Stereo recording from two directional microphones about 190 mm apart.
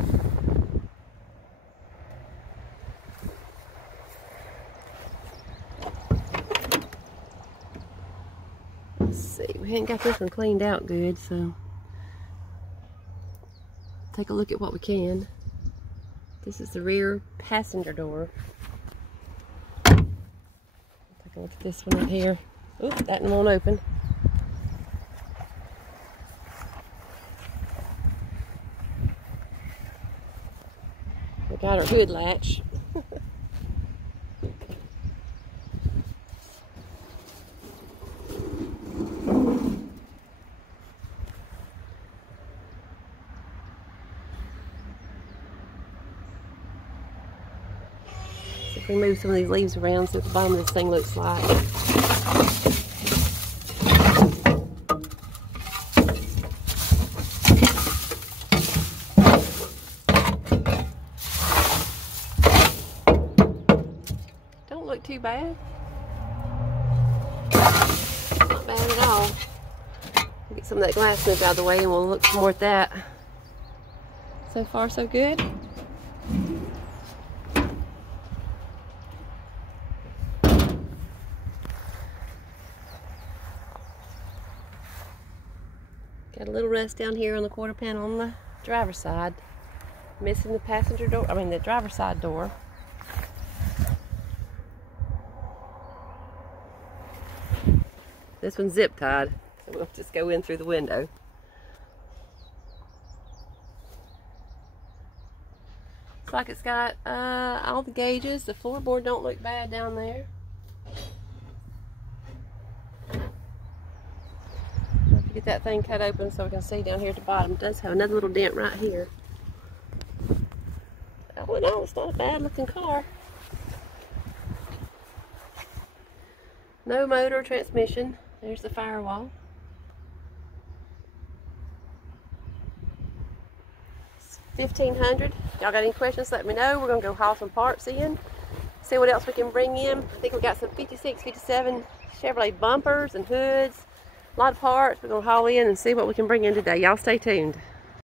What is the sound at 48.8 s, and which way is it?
Speech, centre (ahead or behind).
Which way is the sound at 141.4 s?
15° left (ahead or behind).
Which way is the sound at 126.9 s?
5° left (ahead or behind).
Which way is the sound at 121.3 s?
30° left (ahead or behind).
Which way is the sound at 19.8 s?
Centre (ahead or behind).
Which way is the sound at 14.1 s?
15° left (ahead or behind).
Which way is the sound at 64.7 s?
Centre (ahead or behind).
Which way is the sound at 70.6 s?
15° right (ahead or behind).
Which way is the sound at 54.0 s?
15° right (ahead or behind).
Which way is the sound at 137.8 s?
20° left (ahead or behind).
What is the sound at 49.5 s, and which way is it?
Speech, 20° right (ahead or behind).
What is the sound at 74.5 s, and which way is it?
Speech, 25° right (ahead or behind).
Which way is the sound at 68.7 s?
25° right (ahead or behind).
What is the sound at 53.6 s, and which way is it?
Stir, 30° right (ahead or behind).